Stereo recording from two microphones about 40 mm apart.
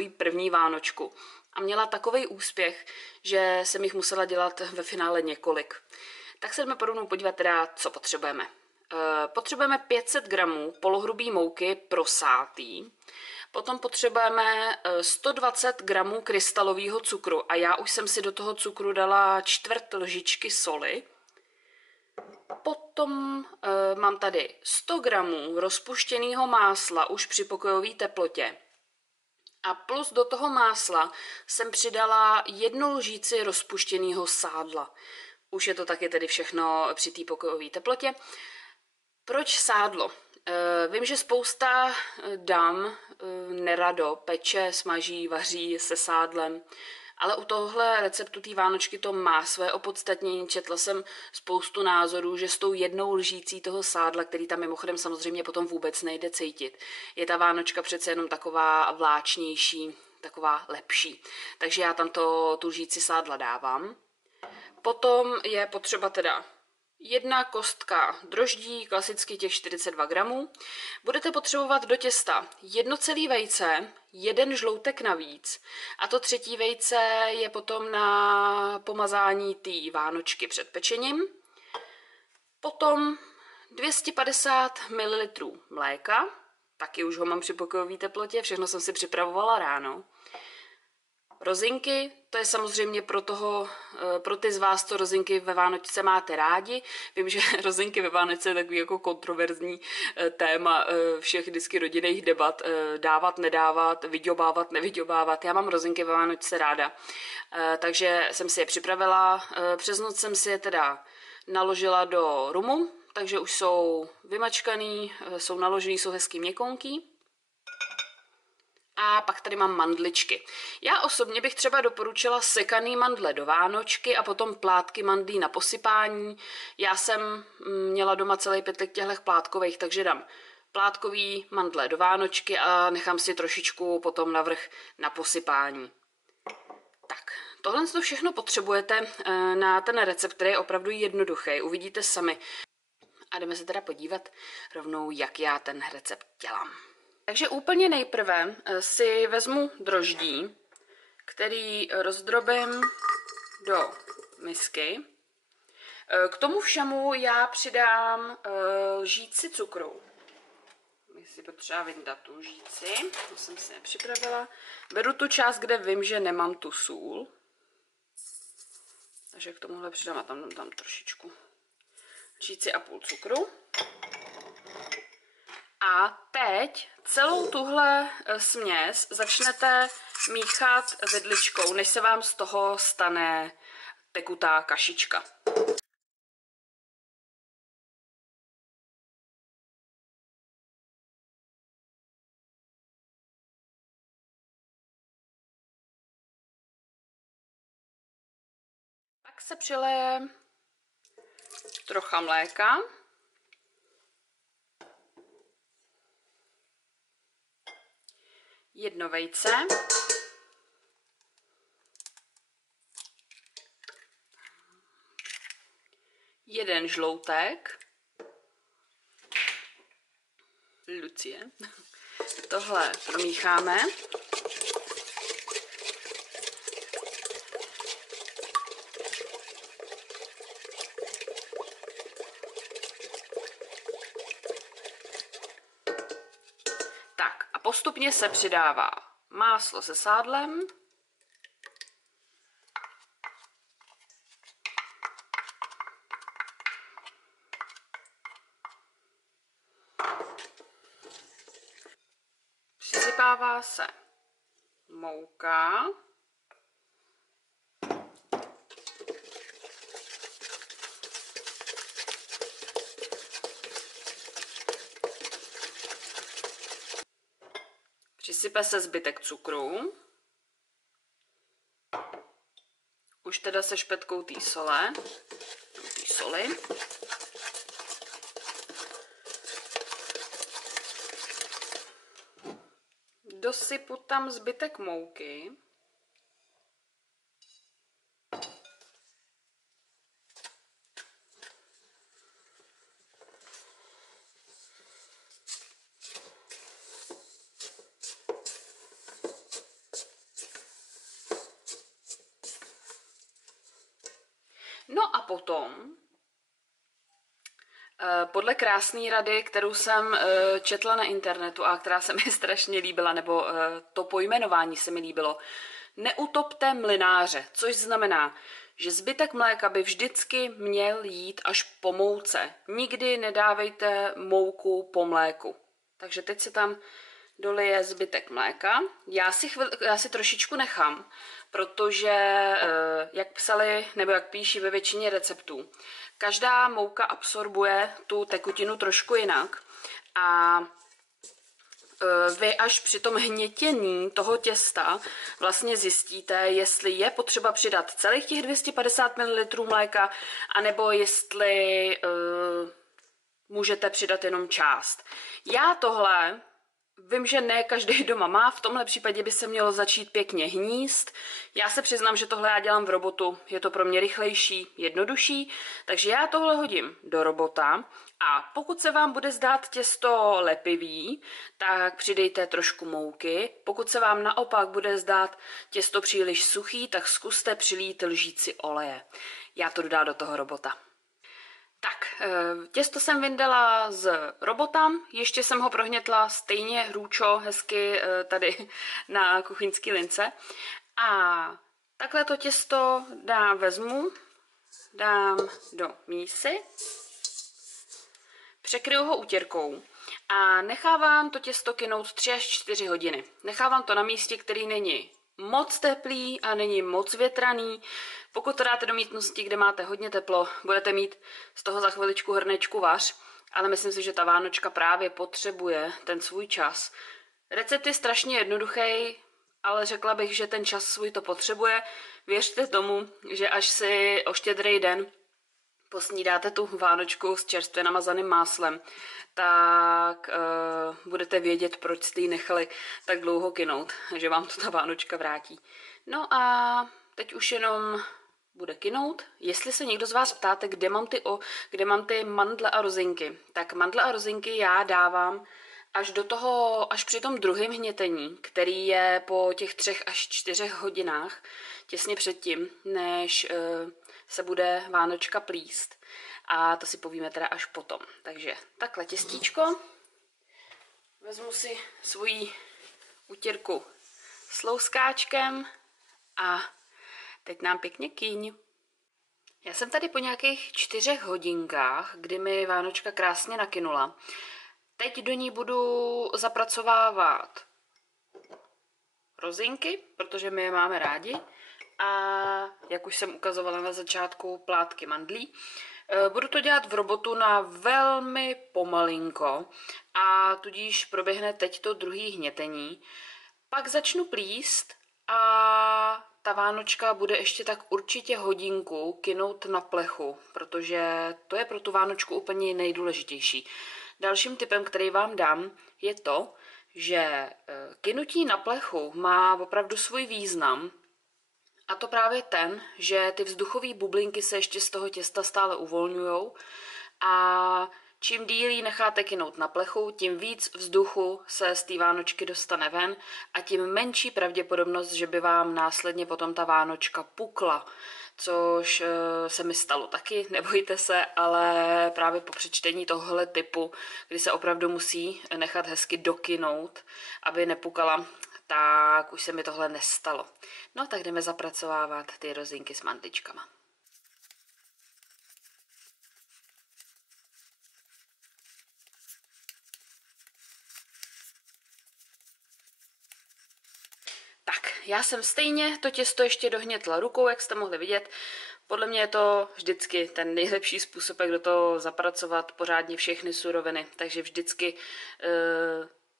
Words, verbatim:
první vánočku. A měla takový úspěch, že jsem jich musela dělat ve finále několik. Tak se jdeme podobnou podívat teda, co potřebujeme. E, potřebujeme pět set gramů polohrubý mouky prosátý. Potom potřebujeme sto dvacet gramů krystalového cukru a já už jsem si do toho cukru dala čtvrt lžičky soli. Potom e, mám tady sto gramů rozpuštěného másla už při pokojové teplotě. A plus do toho másla jsem přidala jednu lžíci rozpuštěného sádla. Už je to taky tedy všechno při té pokojové teplotě. Proč sádlo? E, vím, že spousta dam e, nerado peče, smaží, vaří se sádlem. Ale u tohle receptu té vánočky to má své opodstatnění. Četla jsem spoustu názorů, že s tou jednou lžící toho sádla, který tam mimochodem samozřejmě potom vůbec nejde cítit, je ta vánočka přece jenom taková vláčnější, taková lepší. Takže já tam to, tu lžíci sádla dávám. Potom je potřeba teda jedna kostka droždí, klasicky těch čtyřicet dva gramů. Budete potřebovat do těsta jedno celé vejce, jeden žloutek navíc a to třetí vejce je potom na pomazání té vánočky před pečením. Potom dvě stě padesát mililitrů mléka, taky už ho mám při pokojové teplotě, všechno jsem si připravovala ráno. Rozinky, to je samozřejmě pro, toho, pro ty z vás, co rozinky ve Vánočce máte rádi. Vím, že rozinky ve Vánočce je takový jako kontroverzní téma všech vždycky rodinných debat. Dávat, nedávat, vyďobávat, nevyďobávat. Já mám rozinky ve Vánočce ráda. Takže jsem si je připravila. Přes noc jsem si je teda naložila do rumu, takže už jsou vymačkaný, jsou naložený, jsou hezky měkounký. A pak tady mám mandličky. Já osobně bych třeba doporučila sekaný mandle do vánočky a potom plátky mandlí na posypání. Já jsem měla doma celý pytlík těchto plátkových, takže dám plátkový mandle do vánočky a nechám si trošičku potom navrch na posypání. Tak, tohle to všechno potřebujete na ten recept, který je opravdu jednoduchý. Uvidíte sami. A jdeme se teda podívat rovnou, jak já ten recept dělám. Takže úplně nejprve si vezmu droždí, který rozdrobím do misky. K tomu všemu já přidám lžíci cukru. My si potřeba vyndat tu lžíci, to jsem si nepřipravila. Beru tu část, kde vím, že nemám tu sůl. Takže k tomuhle přidám a tam, tam trošičku lžíci a půl cukru. A teď celou tuhle směs začnete míchat vidličkou, než se vám z toho stane tekutá kašička. Pak se přileje trocha mléka. Jedno vejce. Jeden žloutek. Lucie. Tohle promícháme. Postupně se přidává máslo se sádlem. Přisypává se mouka. Přisype se zbytek cukru. Už teda se špetkou té sole. Té soli. Dosypu tam zbytek mouky. No a potom, podle krásné rady, kterou jsem četla na internetu a která se mi strašně líbila, nebo to pojmenování se mi líbilo, neutopte mlynáře, což znamená, že zbytek mléka by vždycky měl jít až po mouce. Nikdy nedávejte mouku po mléku. Takže teď se tam dolije zbytek mléka. Já si, chvil, já si trošičku nechám, protože, jak psali, nebo jak píší ve většině receptů, každá mouka absorbuje tu tekutinu trošku jinak a vy až při tom hnětění toho těsta vlastně zjistíte, jestli je potřeba přidat celých těch dvě stě padesát mililitrů mléka, anebo jestli uh, můžete přidat jenom část. Já tohle vím, že ne každý doma má, v tomhle případě by se mělo začít pěkně hníst. Já se přiznám, že tohle já dělám v robotu, je to pro mě rychlejší, jednodušší, takže já tohle hodím do robota a pokud se vám bude zdát těsto lepivý, tak přidejte trošku mouky. Pokud se vám naopak bude zdát těsto příliš suchý, tak zkuste přilít lžíci oleje. Já to dodám do toho robota. Tak, těsto jsem vyndala z robota, ještě jsem ho prohnětla stejně hrůčo, hezky tady na kuchyňské lince. A takhle to těsto dám, vezmu, dám do mísy, překryju ho utěrkou a nechávám to těsto kynout tři až čtyři hodiny. Nechávám to na místě, který není moc teplý a není moc větraný. Pokud to dáte do místnosti, kde máte hodně teplo, budete mít z toho za chviličku hrnečku vař, ale myslím si, že ta vánočka právě potřebuje ten svůj čas. Recept je strašně jednoduchý, ale řekla bych, že ten čas svůj to potřebuje. Věřte tomu, že až si o Štědrý den posnídáte tu vánočku s čerstvě namazaným máslem, tak uh, budete vědět, proč jste ji nechali tak dlouho kynout, že vám to ta vánočka vrátí. No a teď už jenom bude kynout. Jestli se někdo z vás ptáte, kde mám ty, o, kde mám ty mandle a rozinky, tak mandle a rozinky já dávám až do toho, až při tom druhém hnětení, který je po těch třech až čtyřech hodinách, těsně předtím, než uh, se bude vánočka plíst. A to si povíme teda až potom. Takže takhle těstíčko. Vezmu si svoji utěrku s louskáčkem a teď nám pěkně kyň. Já jsem tady po nějakých čtyřech hodinkách, kdy mi vánočka krásně nakynula. Teď do ní budu zapracovávat rozinky, protože my je máme rádi. A jak už jsem ukazovala na začátku, plátky mandlí. Budu to dělat v robotu na velmi pomalinko a tudíž proběhne teď to druhý hnětení. Pak začnu plíst a ta vánočka bude ještě tak určitě hodinku kynout na plechu, protože to je pro tu vánočku úplně nejdůležitější. Dalším tipem, který vám dám, je to, že kynutí na plechu má opravdu svůj význam. A to právě ten, že ty vzduchové bublinky se ještě z toho těsta stále uvolňujou a čím díl ji necháte kynout na plechu, tím víc vzduchu se z té vánočky dostane ven a tím menší pravděpodobnost, že by vám následně potom ta vánočka pukla, což se mi stalo taky, nebojte se, ale právě po přečtení tohle typu, kdy se opravdu musí nechat hezky dokynout, aby nepukala, tak už se mi tohle nestalo. No tak jdeme zapracovávat ty rozinky s mandličkama. Tak, já jsem stejně to těsto ještě dohnětla rukou, jak jste mohli vidět. Podle mě je to vždycky ten nejlepší způsob, jak do toho zapracovat pořádně všechny suroviny. Takže vždycky... Uh,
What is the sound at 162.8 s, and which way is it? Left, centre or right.
Speech, left.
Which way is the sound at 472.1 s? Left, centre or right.
Centre.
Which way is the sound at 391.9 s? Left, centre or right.
Left.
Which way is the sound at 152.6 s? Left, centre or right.
Centre.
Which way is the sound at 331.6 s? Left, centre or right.
Centre.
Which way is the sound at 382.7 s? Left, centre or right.
Left.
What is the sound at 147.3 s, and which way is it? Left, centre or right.
A woman's voice, left.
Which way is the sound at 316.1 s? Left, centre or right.
Left.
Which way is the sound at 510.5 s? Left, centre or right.
Centre.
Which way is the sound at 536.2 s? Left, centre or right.
Centre.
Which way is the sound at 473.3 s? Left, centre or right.
Left.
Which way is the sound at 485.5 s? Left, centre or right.
Left.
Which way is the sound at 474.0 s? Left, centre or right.
Left.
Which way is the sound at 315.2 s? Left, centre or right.
Left.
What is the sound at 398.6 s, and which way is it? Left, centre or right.
Speech, left.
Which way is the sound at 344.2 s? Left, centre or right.
Left.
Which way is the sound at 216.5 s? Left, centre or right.
Centre.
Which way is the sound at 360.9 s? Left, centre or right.
Left.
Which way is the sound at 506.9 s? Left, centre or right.
Left.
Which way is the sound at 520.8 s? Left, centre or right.
Left.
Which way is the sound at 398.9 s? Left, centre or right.
Centre.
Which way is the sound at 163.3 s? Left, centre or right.
Left.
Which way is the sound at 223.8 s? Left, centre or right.
Centre.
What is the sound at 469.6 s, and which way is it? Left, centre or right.
Speech, left.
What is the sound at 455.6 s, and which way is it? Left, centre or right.
Speech, left.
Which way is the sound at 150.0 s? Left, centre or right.
Left.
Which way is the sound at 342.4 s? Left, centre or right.
Left.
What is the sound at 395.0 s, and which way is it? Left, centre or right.
Speech, left.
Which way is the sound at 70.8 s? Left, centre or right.
Centre.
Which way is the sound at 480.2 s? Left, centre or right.
Left.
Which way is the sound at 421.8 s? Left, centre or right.
Left.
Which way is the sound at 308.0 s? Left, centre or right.
Left.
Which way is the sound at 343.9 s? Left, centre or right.
Left.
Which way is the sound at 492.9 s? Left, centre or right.
Centre.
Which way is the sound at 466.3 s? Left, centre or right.
Left.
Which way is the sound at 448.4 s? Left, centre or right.
Centre.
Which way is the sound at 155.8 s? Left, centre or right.
Left.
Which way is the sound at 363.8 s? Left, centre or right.
Left.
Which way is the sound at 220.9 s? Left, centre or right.
Left.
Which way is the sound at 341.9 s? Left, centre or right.
Left.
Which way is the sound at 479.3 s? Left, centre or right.
Centre.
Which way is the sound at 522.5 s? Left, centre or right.
Left.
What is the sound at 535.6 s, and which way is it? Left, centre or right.
Speech, centre.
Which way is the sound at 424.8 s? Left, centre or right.
Centre.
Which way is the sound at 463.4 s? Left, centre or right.
Left.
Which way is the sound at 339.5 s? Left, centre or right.
Left.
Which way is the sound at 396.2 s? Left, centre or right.
Left.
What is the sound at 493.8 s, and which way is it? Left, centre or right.
Speech, left.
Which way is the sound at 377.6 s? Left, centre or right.
Left.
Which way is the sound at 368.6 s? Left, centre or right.
Left.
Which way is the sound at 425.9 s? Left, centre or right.
Left.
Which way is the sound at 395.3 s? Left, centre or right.
Centre.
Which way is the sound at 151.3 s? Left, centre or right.
Left.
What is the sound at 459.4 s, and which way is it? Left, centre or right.
Speech, left.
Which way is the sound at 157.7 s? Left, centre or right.
Left.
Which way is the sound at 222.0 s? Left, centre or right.
Left.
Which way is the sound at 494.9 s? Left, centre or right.
Centre.